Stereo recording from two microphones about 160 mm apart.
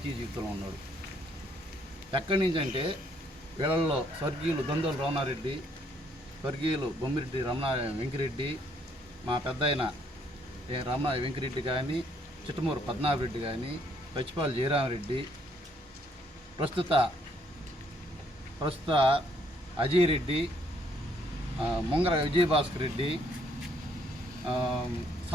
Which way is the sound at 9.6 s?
35° right (ahead or behind).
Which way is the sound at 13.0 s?
35° right (ahead or behind).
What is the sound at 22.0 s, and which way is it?
Speech, 35° right (ahead or behind).